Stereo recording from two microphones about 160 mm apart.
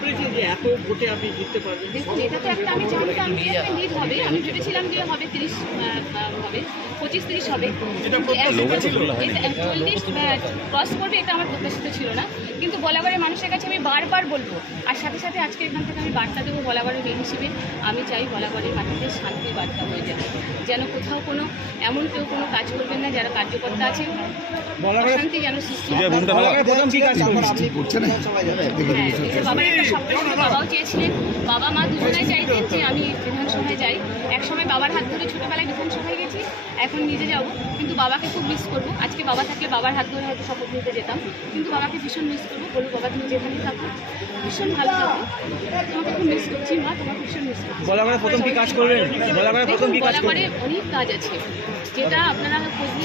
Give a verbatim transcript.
এত ভোটে আপনি জিততে পারবেন? দেখুন, এটা তো একটা আমি জানতাম লিড হবে, আমি ভেবেছিলাম যে হবে তিরিশ হবে, পঁচিশ তিরিশ হবে, চল্লিশ ক্রস করবে এটা আমার প্রত্যাশিত ছিল না। কিন্তু বলাগড়ের মানুষের কাছে আমি বারবার বলবো, আর সাথে সাথে আজকে এখান থেকে আমি বার্তা দেবো বলাগড়ের মেয়ে হিসেবে, আমি চাই বলাগড়ের মাটিতে শান্তির বার্তা হয়ে যায়, যেন কোথাও কোনো এমন কেউ কোনো কাজ করবেন না যারা কার্যকর্তা আছেন, অশান্তি যেন সৃষ্টি হয়। বাবার একটা স্বপ্ন ছিল, বাবাও চেয়েছিলেন, বাবা মা দুজনেই চাইতেন যে আমি বিধানসভায় যাই। একসময় বাবার হাত ধরে ছোটোবেলায় বিধানসভায় গেছি, এখন নিজে যাব, কিন্তু বাবাকে খুব মিস করবো। আজকে বাবা থাকলে বাবার হাত ধরে হয়তো শপথ নিতে যেতাম, কিন্তু বাবাকে ভীষণ মিস করবো। বলবো বাবা তুমি যেখানে থাকো ভীষণ ভালো থাকো, তোমাকে খুব মিস করছি মা, তোমাকে ভীষণ মিস করছি। বলাগড়ে প্রথম কি কাজ করবেন? বলাগড়ে প্রথম কি কাজ করবেন? বলাগড়ে অনেক কাজ আছে যেটা আপনারা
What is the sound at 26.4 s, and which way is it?
Speech, 90° right.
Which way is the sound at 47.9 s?
90° right.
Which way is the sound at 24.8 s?
60° right (ahead or behind).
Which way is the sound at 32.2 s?
75° right (ahead or behind).